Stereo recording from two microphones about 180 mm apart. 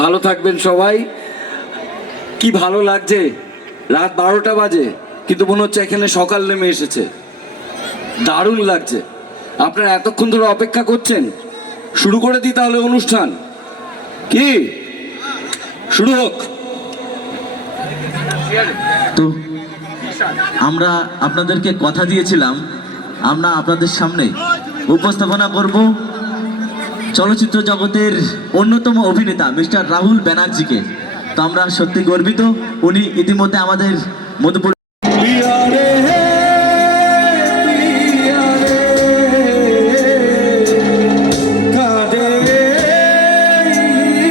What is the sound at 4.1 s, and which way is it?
A man's voice, 30° left (ahead or behind).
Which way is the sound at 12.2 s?
30° left (ahead or behind).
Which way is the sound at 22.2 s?
30° left (ahead or behind).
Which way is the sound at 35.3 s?
35° left (ahead or behind).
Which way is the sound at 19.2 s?
30° left (ahead or behind).